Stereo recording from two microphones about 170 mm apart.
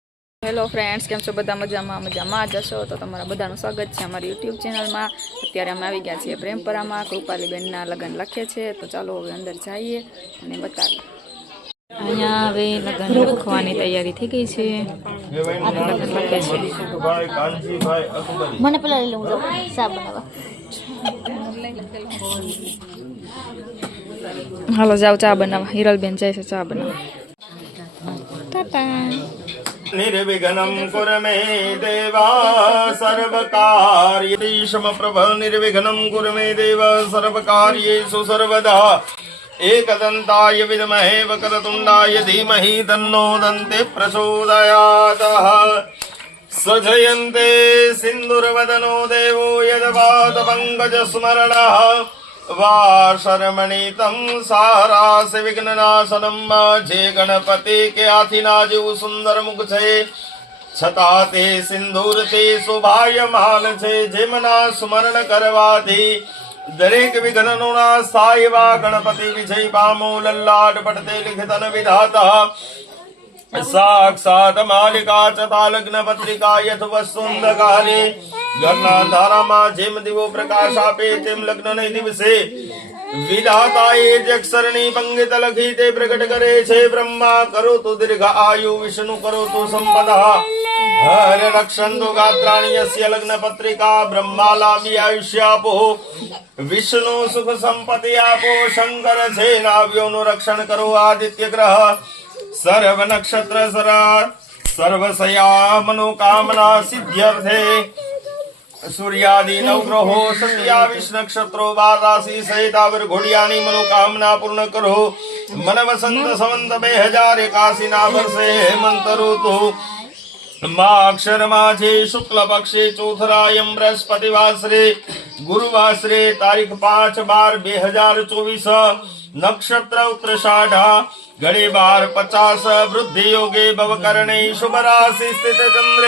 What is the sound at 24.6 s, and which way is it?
Speech, centre (ahead or behind).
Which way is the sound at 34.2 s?
5° left (ahead or behind).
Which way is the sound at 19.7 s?
5° left (ahead or behind).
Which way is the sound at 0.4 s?
Centre (ahead or behind).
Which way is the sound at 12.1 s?
5° left (ahead or behind).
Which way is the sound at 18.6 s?
25° right (ahead or behind).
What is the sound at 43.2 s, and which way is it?
Speech, centre (ahead or behind).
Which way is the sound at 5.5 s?
Centre (ahead or behind).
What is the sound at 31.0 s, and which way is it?
Music, 10° left (ahead or behind).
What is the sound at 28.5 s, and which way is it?
Speech, 45° left (ahead or behind).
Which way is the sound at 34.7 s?
Centre (ahead or behind).